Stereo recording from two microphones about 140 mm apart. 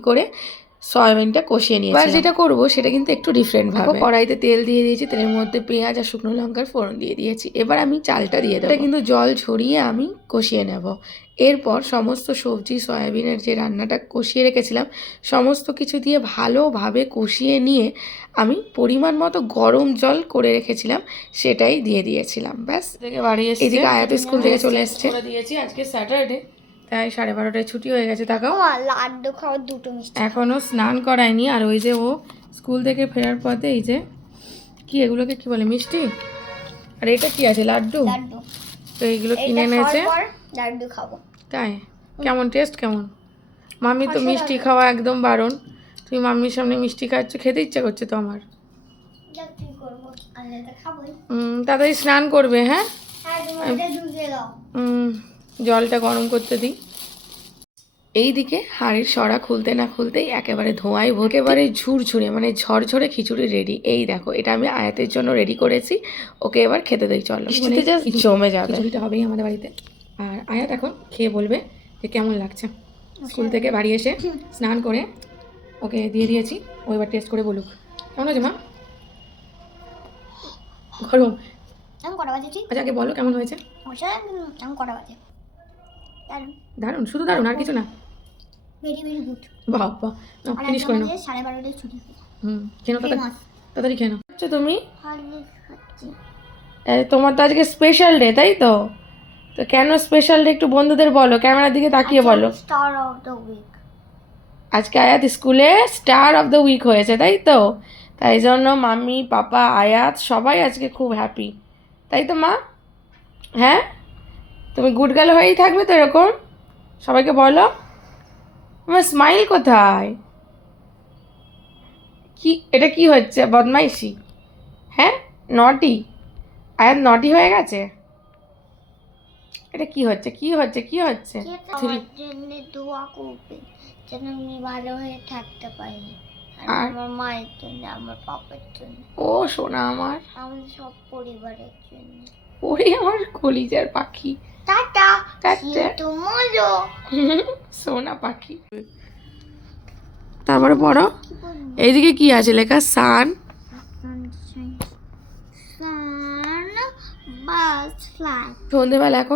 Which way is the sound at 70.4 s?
30° right (ahead or behind).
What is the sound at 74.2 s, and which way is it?
A woman's voice, 35° right (ahead or behind).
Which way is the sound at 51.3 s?
10° right (ahead or behind).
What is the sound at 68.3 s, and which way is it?
Speech, 20° left (ahead or behind).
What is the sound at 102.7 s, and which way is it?
Speech, 25° right (ahead or behind).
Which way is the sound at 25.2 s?
60° left (ahead or behind).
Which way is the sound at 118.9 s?
15° left (ahead or behind).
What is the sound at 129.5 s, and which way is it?
Speech, 15° left (ahead or behind).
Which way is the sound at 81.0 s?
35° right (ahead or behind).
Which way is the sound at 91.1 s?
25° right (ahead or behind).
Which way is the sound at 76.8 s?
15° right (ahead or behind).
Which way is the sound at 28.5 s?
20° right (ahead or behind).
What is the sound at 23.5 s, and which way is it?
Speech, 20° left (ahead or behind).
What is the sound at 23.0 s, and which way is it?
A woman's voice, centre (ahead or behind).